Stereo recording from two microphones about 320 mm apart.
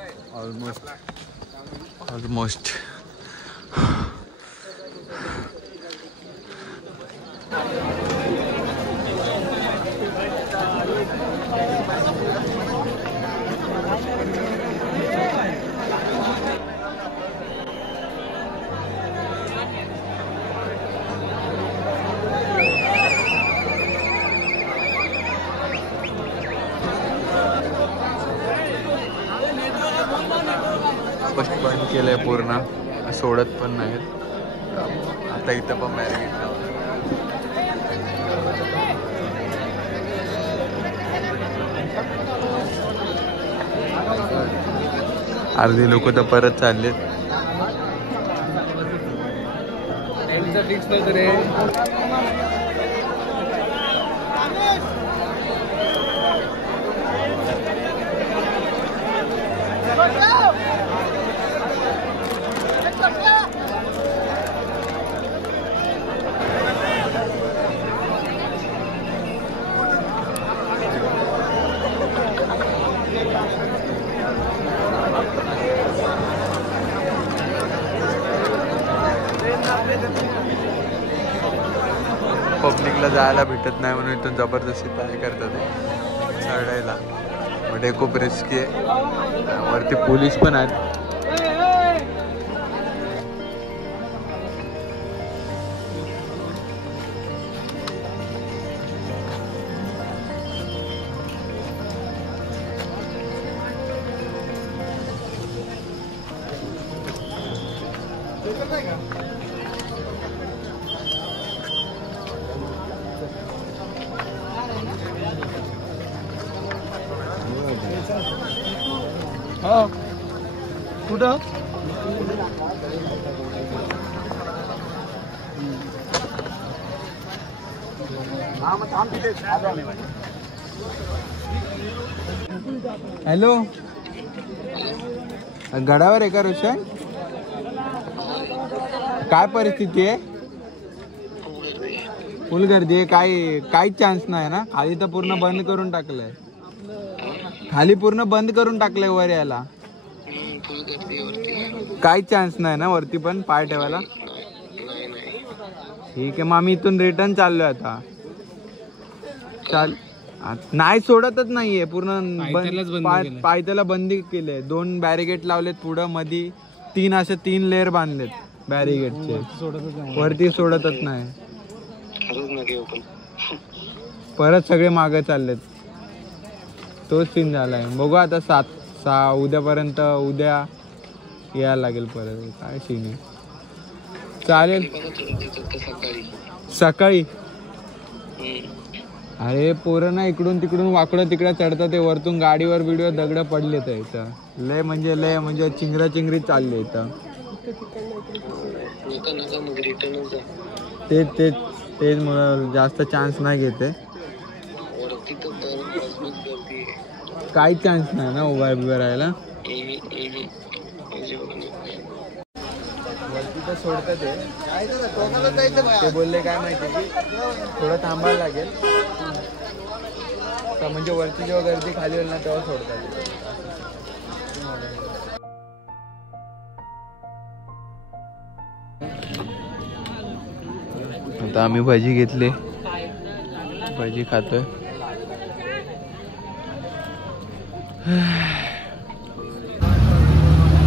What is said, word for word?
Almost, almost. First बंद केलंय पूर्ण, सोडत पण नाहीत. आता इथं पण मॅरिनेट लावलं. अर्धी लोक तर परत चाललेत. पब्लिकला जायला भेटत नाही म्हणून इथून जबरदस्ती तयारी करतात चढायला. बट हे खूप रिस्की आहे. वरती पोलीस पण आहेत. हाँ कुठं हॅलो गडावर आहे का रोशन? काय परिस्थिती आहे? फुल गर्दी आहे. काय काही चान्स नाही ना? खाली तर पूर्ण बंद करून टाकलंय. खाली पूर्ण बंद करून टाकलंय वर यायला. काही चान्स नाही ना वरती पण पाय ठेवायला? ठीक आहे मग आम्ही इथून रिटर्न चाललोय आता. चाल नाही सोडतच नाहीये पूर्ण. पायथ्याला बंदी केले. दोन बॅरिगेट लावलेत पुढं मधी. तीन असे तीन लेअर बांधलेत बॅरिगेटचे. वरती सोडतच नाही. परत सगळे मागे चाललेत. तोच सीन झालाय. बघू आता सात सहा उद्यापर्यंत उद्या यायला लागेल परत. काय सीन आहे. चालेल सकाळी. अरे पोरं ना इकडून तिकडून वाकडं तिकडं चढतात. ते वरतून गाडीवर बिडीवर दगड पडलेत इथं. लय म्हणजे लय म्हणजे चिंगरा चिंगरी चालली इथं. तेच तेच तेच मला जास्त चान्स नाही घेते. काही चान्स नाही ना उभा उभा राहायला. वरती तर सोडतात ते बोलले काय माहिती की थोडं थांबायला लागेल. म्हणजे वरती जेव्हा गर्दी खाली होईल ना तेव्हा सोडतात. आता आम्ही भजी घेतले. भजी खातोय.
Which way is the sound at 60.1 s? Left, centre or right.
Centre.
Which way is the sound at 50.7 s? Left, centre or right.
Left.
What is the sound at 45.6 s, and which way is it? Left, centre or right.
A man's voice, centre.